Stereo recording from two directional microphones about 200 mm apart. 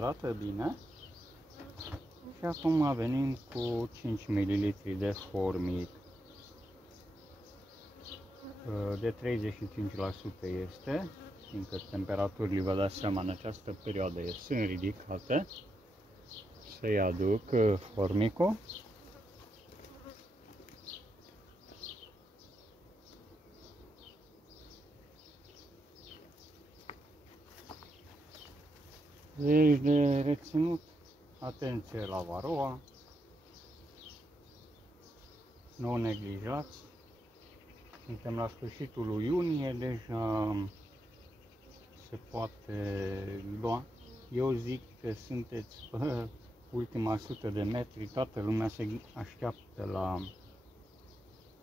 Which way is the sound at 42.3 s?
10° right (ahead or behind).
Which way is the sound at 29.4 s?
45° right (ahead or behind).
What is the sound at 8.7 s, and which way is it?
Speech, centre (ahead or behind).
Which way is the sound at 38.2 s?
15° right (ahead or behind).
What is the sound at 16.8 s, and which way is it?
Speech, 45° right (ahead or behind).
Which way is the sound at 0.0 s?
15° right (ahead or behind).